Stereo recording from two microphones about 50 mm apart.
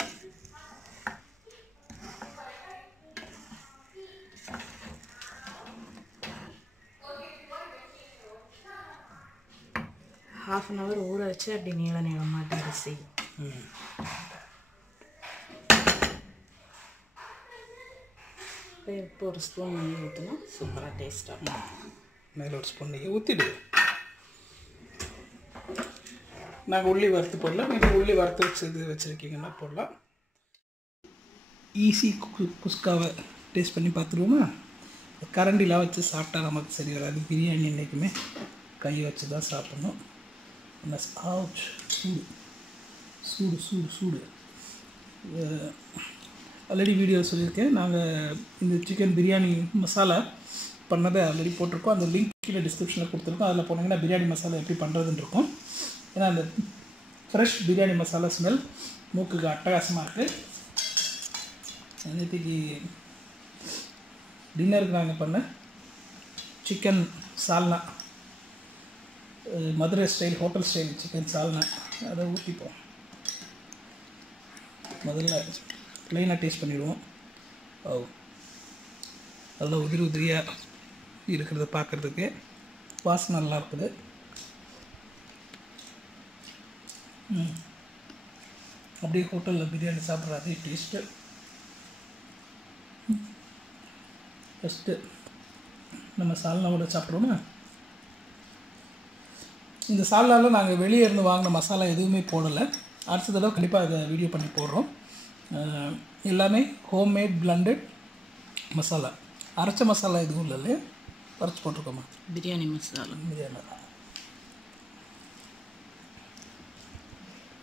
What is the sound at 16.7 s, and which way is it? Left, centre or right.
Dog, centre.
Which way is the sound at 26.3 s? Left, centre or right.
Centre.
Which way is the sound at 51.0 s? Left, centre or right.
Right.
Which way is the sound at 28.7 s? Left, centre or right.
Left.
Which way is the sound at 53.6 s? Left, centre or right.
Right.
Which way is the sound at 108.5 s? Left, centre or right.
Right.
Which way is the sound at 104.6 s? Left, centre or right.
Right.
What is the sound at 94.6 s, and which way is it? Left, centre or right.
Speech, right.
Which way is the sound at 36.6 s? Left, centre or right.
Right.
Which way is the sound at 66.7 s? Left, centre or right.
Right.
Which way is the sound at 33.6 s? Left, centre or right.
Right.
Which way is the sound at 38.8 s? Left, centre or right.
Right.